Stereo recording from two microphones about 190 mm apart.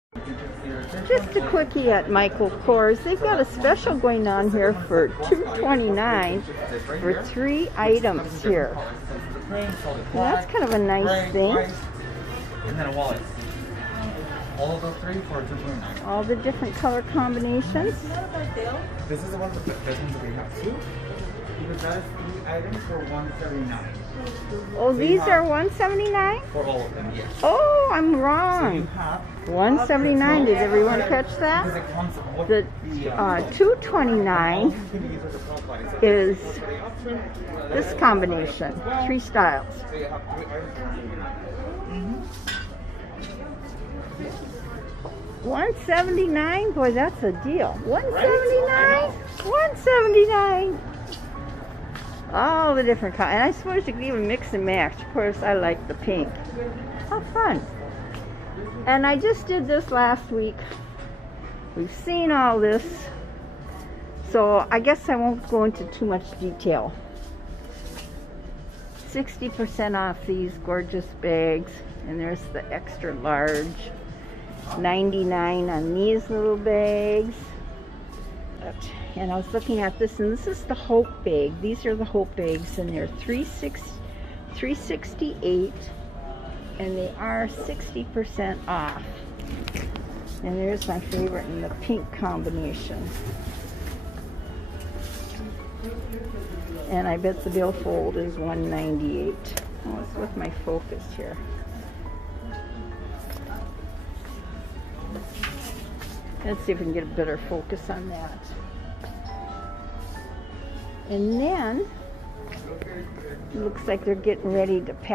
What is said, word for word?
Just a quickie at Michael Kors. They've got a special going on here for two twenty-nine for three items here. And that's kind of a nice thing. And then a wallet. All of those three for two twenty-nine. All the different color combinations. This is the one with the best ones that we have too. Because that is three items for one seventy-nine. Oh, so these are one seventy-nine? For all of them, yes. Oh, I'm wrong. So one seventy-nine. Did everyone catch that? The uh, two twenty-nine is this combination, three styles. one seventy-nine? Boy, that's a deal. one seventy-nine? one seventy-nine. All the different colors. And I suppose you can even mix and match. Of course, I like the pink. How fun. And I just did this last week. We've seen all this. So I guess I won't go into too much detail. sixty percent off these gorgeous bags. And there's the extra large. ninety-nine on these little bags. And I was looking at this, and this is the Hope bag. These are the Hope bags, and they're three sixty-eight, and they are sixty percent off. And there's my favorite in the pink combination. And I bet the billfold is one ninety-eight. Oh, it's with my focus here. Let's see if we can get a better focus on that. And then, it looks like they're getting ready to pack.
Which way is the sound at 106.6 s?
10° left (ahead or behind).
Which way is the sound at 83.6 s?
5° right (ahead or behind).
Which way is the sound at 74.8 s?
5° left (ahead or behind).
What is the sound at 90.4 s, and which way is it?
Speech, 10° left (ahead or behind).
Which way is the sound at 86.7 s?
5° right (ahead or behind).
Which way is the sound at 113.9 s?
5° left (ahead or behind).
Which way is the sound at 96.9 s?
5° left (ahead or behind).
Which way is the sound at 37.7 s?
15° left (ahead or behind).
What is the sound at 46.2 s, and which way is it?
Speech, centre (ahead or behind).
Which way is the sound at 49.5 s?
5° left (ahead or behind).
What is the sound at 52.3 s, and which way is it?
Speech, 15° left (ahead or behind).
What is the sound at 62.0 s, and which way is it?
Speech, 10° left (ahead or behind).